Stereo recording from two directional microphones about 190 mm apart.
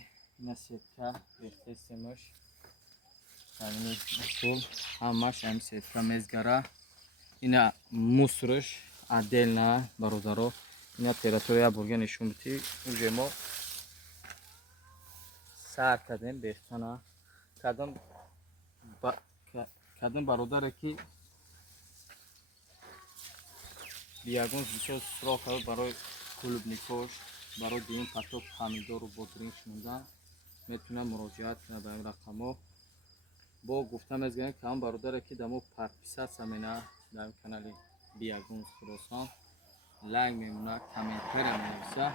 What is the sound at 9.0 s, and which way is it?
Speech, 45° left (ahead or behind).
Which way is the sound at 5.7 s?
65° left (ahead or behind).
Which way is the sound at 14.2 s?
60° right (ahead or behind).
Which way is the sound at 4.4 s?
35° left (ahead or behind).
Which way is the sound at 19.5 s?
45° left (ahead or behind).